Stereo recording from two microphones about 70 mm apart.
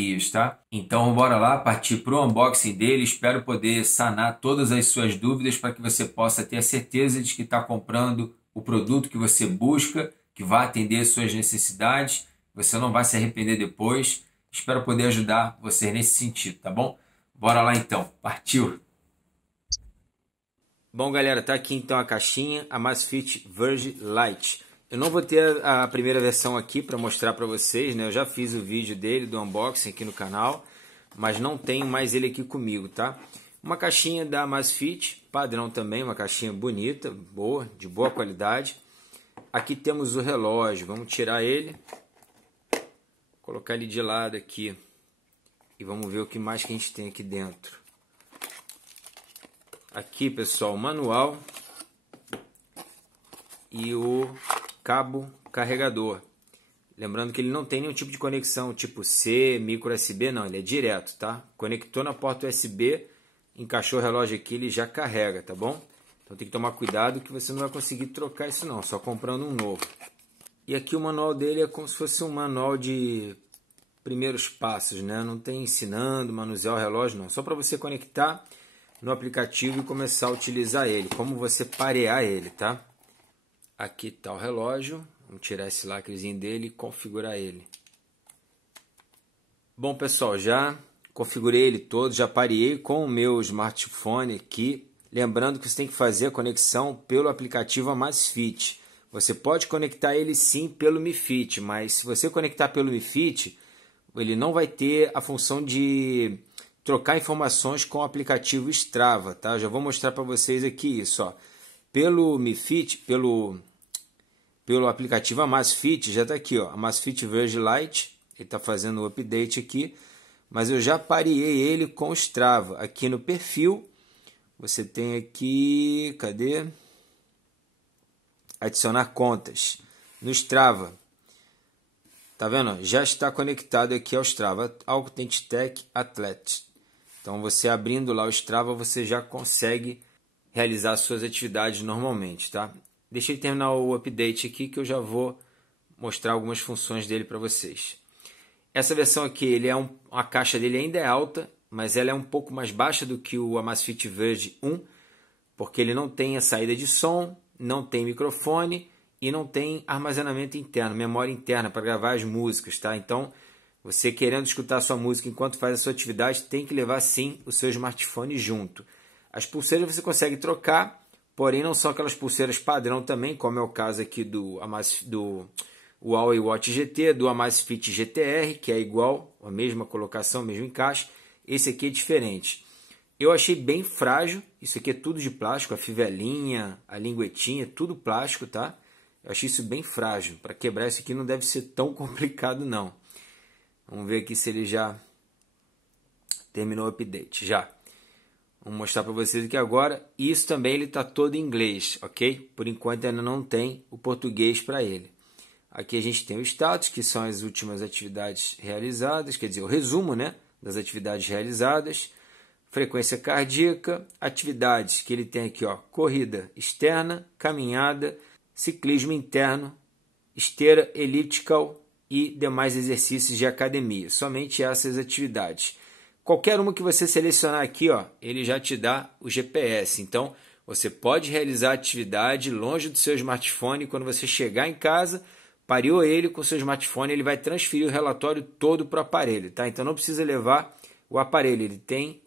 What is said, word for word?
tá? Então bora lá partir para o unboxing dele. Espero poder sanar todas as suas dúvidas para que você possa ter a certeza de que está comprando o produto que você busca, que vai atender as suas necessidades. Você não vai se arrepender depois. Espero poder ajudar você nesse sentido, tá bom? Bora lá então, partiu! Bom galera, tá aqui então a caixinha, a Amazfit Verge Lite. Eu não vou ter a primeira versão aqui para mostrar para vocês, né? Eu já fiz o vídeo dele, do unboxing aqui no canal, mas não tenho mais ele aqui comigo, tá? Uma caixinha da Amazfit, padrão também, uma caixinha bonita, boa, de boa qualidade. Aqui temos o relógio, vamos tirar ele, colocar ele de lado aqui e vamos ver o que mais que a gente tem aqui dentro. Aqui, pessoal, o manual e o cabo carregador. Lembrando que ele não tem nenhum tipo de conexão tipo C, micro U S B, não, ele é direto, tá? Conectou na porta U S B, encaixou o relógio aqui, ele já carrega, tá bom? Então tem que tomar cuidado que você não vai conseguir trocar isso não, só comprando um novo. E aqui o manual dele é como se fosse um manual de primeiros passos, né? Não tem ensinando, manusear o relógio, não. Só para você conectar no aplicativo e começar a utilizar ele, como você parear ele, tá? Aqui está o relógio, vamos tirar esse lacrezinho dele e configurar ele. Bom pessoal, já configurei ele todo, já pareei com o meu smartphone aqui. Lembrando que você tem que fazer a conexão pelo aplicativo Amazfit. Você pode conectar ele sim pelo Mi Fit, mas se você conectar pelo Mi Fit, ele não vai ter a função de trocar informações com o aplicativo Strava, tá? Eu já vou mostrar para vocês aqui isso, ó. Pelo Mi Fit, pelo pelo aplicativo Amazfit, já está aqui, ó, Amazfit Verge Lite, ele está fazendo o update aqui, mas eu já pareei ele com o Strava. Aqui no perfil, você tem aqui, cadê? Adicionar contas. No Strava, tá vendo? Já está conectado aqui ao Strava, Authentic Athlete. Então você abrindo lá o Strava, você já consegue realizar suas atividades normalmente, tá? Deixa eu terminar o update aqui que eu já vou mostrar algumas funções dele para vocês. Essa versão aqui, ele é um, a caixa dele ainda é alta, mas ela é um pouco mais baixa do que o Amazfit Verge um, porque ele não tem a saída de som, não tem microfone e não tem armazenamento interno, memória interna para gravar as músicas, tá? Então, você querendo escutar a sua música enquanto faz a sua atividade, tem que levar sim o seu smartphone junto. As pulseiras você consegue trocar, porém não são aquelas pulseiras padrão também, como é o caso aqui do, Amaz, do Huawei Watch G T, do Amazfit G T R, que é igual, a mesma colocação, mesmo encaixe. Esse aqui é diferente. Eu achei bem frágil, isso aqui é tudo de plástico, a fivelinha, a linguetinha, tudo plástico, tá? Eu achei isso bem frágil, para quebrar isso aqui não deve ser tão complicado não. Vamos ver aqui se ele já terminou o update, já. Vou mostrar para vocês aqui agora. Isso também ele está todo em inglês, ok? Por enquanto ainda não tem o português para ele. Aqui a gente tem o status, que são as últimas atividades realizadas, quer dizer, o resumo, né, das atividades realizadas. Frequência cardíaca, atividades que ele tem aqui, ó, corrida externa, caminhada, ciclismo interno, esteira elliptical e demais exercícios de academia. Somente essas atividades. Qualquer uma que você selecionar aqui, ó, ele já te dá o G P S. Então, você pode realizar a atividade longe do seu smartphone. Quando você chegar em casa, pareou ele com o seu smartphone, ele vai transferir o relatório todo para o aparelho, tá? Então, não precisa levar o aparelho. Ele tem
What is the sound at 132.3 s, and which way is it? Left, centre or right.
Speech, right.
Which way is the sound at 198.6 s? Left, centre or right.
Right.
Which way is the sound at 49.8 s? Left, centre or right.
Right.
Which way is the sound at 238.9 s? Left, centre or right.
Right.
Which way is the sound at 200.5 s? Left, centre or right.
Centre.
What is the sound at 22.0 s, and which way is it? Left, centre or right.
Speech, right.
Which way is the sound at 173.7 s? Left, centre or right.
Right.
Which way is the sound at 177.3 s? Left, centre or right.
Right.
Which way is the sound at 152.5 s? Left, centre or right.
Centre.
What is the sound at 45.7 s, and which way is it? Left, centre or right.
A man's voice, right.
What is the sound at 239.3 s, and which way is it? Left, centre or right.
Speech, right.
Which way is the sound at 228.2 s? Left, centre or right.
Centre.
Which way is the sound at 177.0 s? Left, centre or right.
Centre.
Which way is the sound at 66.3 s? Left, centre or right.
Right.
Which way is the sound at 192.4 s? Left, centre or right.
Right.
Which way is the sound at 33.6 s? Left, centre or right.
Right.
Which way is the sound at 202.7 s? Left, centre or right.
Right.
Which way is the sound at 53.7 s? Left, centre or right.
Right.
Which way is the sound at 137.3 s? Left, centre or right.
Right.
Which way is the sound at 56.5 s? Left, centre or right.
Right.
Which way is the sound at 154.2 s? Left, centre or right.
Right.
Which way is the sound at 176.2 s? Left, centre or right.
Right.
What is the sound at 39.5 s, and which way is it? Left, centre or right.
Speech, right.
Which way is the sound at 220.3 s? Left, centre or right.
Right.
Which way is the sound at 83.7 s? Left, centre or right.
Centre.